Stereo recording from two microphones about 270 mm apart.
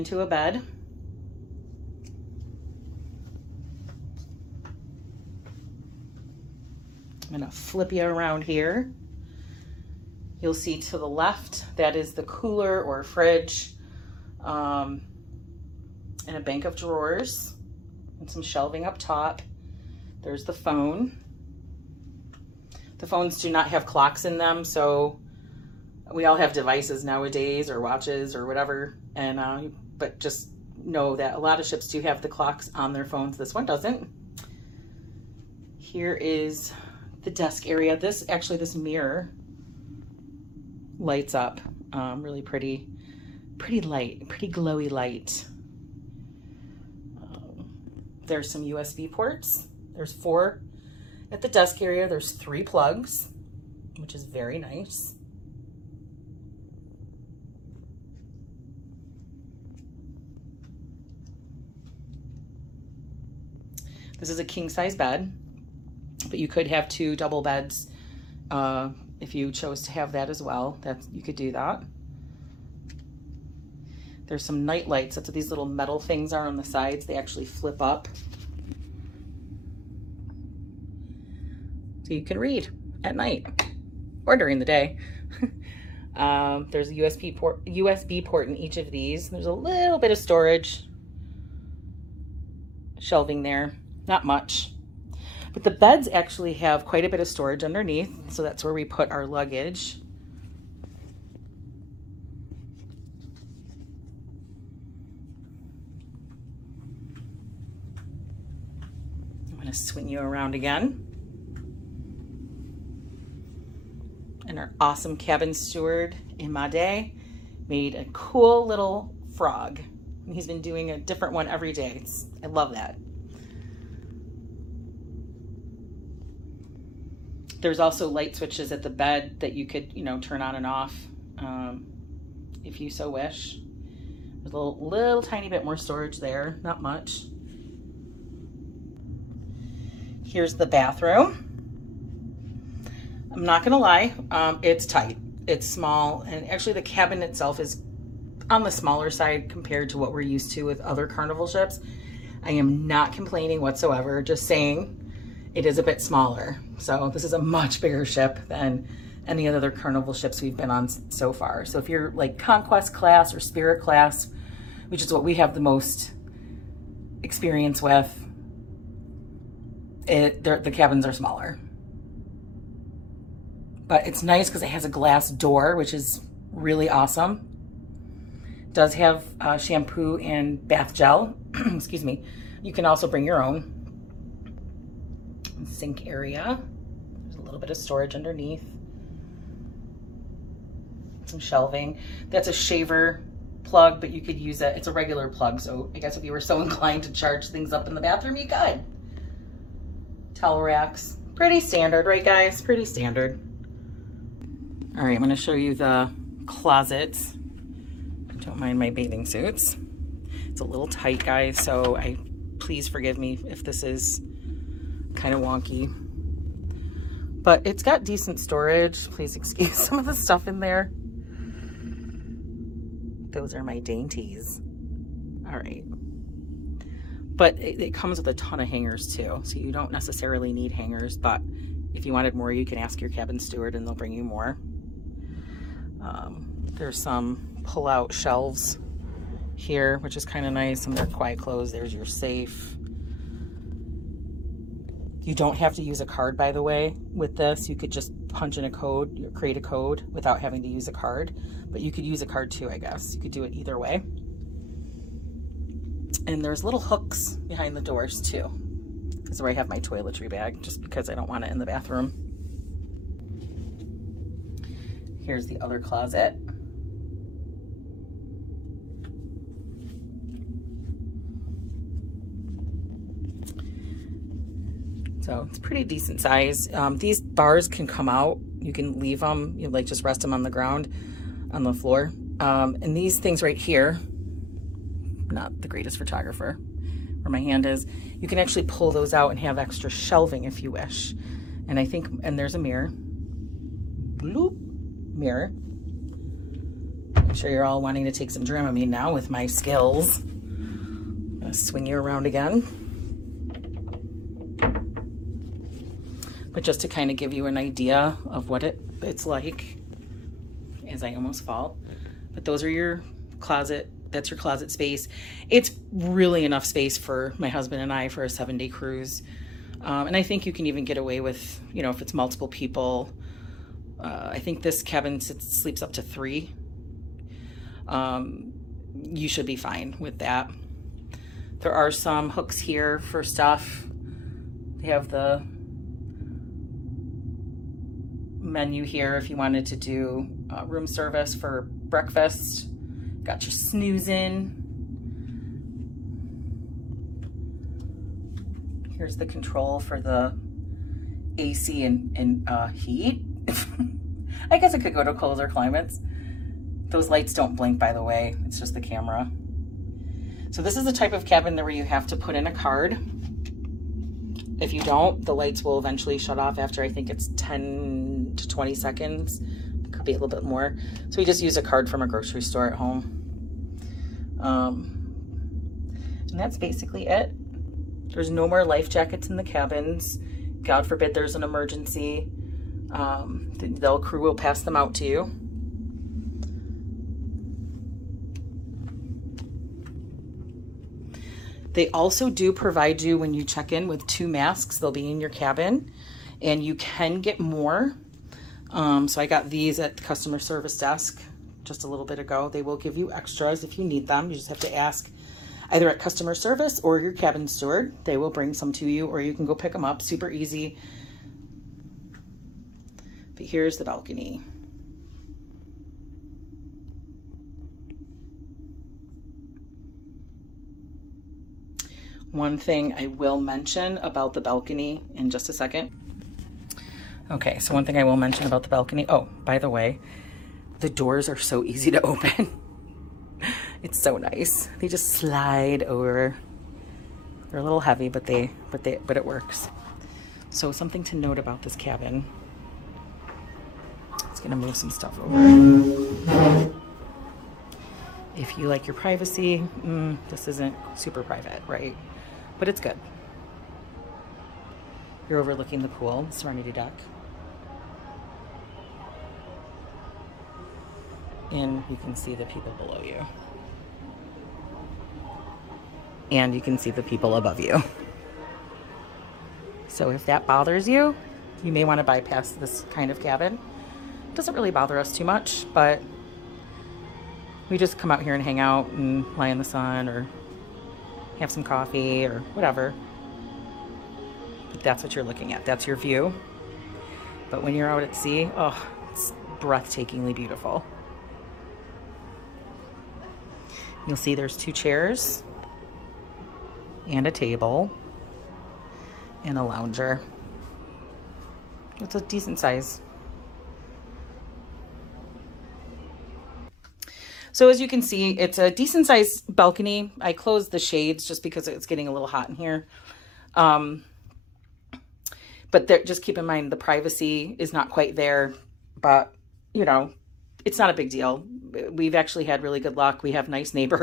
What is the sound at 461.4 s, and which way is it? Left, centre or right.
A man's voice, centre.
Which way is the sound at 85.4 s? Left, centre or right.
Right.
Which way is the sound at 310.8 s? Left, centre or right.
Centre.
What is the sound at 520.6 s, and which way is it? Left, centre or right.
Speech, centre.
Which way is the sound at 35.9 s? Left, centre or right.
Centre.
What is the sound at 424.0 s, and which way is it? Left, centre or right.
Speech, centre.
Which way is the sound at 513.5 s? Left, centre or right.
Centre.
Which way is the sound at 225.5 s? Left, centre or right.
Centre.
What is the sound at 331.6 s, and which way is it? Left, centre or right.
Speech, centre.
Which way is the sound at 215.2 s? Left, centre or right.
Centre.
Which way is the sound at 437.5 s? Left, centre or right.
Centre.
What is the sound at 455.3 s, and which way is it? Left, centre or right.
Speech, centre.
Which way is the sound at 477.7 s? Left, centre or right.
Centre.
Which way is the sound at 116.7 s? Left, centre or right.
Centre.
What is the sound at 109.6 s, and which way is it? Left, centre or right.
Speech, centre.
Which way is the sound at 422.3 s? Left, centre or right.
Centre.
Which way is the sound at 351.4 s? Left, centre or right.
Centre.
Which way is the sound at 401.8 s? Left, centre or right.
Centre.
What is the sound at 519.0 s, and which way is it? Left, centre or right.
Speech, left.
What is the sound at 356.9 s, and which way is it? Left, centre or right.
A woman's voice, centre.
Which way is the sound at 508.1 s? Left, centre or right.
Centre.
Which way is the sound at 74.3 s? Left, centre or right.
Centre.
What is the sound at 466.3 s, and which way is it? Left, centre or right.
Speech, centre.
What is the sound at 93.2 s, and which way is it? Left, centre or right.
Speech, right.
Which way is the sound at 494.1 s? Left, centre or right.
Centre.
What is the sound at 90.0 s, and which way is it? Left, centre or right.
Speech, right.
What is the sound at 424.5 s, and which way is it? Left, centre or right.
Speech, right.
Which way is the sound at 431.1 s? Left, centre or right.
Centre.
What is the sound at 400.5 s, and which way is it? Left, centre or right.
Speech, centre.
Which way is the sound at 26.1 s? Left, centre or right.
Centre.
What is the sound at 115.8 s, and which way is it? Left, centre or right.
Speech, centre.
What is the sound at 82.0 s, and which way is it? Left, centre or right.
A woman's voice, centre.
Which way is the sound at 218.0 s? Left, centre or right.
Centre.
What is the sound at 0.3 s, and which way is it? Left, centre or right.
Speech, centre.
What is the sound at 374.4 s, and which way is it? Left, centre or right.
Speech, centre.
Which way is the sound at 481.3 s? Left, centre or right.
Centre.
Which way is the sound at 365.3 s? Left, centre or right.
Centre.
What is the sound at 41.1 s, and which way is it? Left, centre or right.
Speech, centre.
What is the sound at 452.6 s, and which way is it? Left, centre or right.
Speech, centre.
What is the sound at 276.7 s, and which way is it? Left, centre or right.
Speech, centre.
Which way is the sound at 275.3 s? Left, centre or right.
Centre.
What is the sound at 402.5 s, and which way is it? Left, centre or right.
Speech, centre.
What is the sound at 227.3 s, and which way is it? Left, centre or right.
Speech, centre.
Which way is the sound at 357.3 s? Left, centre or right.
Centre.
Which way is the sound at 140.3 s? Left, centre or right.
Centre.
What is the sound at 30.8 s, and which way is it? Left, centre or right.
Speech, centre.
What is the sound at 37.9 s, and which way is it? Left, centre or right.
Speech, centre.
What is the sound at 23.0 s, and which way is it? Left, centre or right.
A woman's voice, centre.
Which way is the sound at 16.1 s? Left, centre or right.
Centre.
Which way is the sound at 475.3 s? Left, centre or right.
Centre.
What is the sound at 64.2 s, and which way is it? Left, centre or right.
Speech, centre.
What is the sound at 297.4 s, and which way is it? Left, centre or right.
Speech, centre.